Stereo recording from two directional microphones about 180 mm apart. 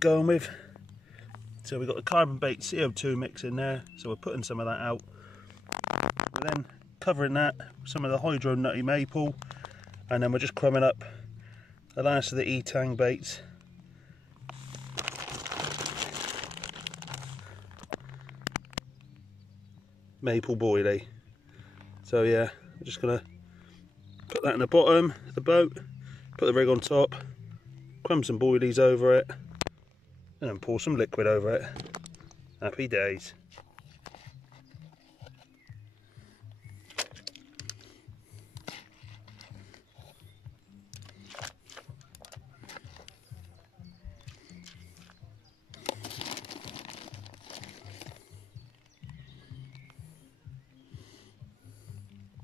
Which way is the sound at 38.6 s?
35° left (ahead or behind).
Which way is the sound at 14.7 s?
15° right (ahead or behind).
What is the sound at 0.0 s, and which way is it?
Speech, centre (ahead or behind).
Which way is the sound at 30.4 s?
Centre (ahead or behind).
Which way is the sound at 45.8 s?
35° left (ahead or behind).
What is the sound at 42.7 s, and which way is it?
Music, 30° left (ahead or behind).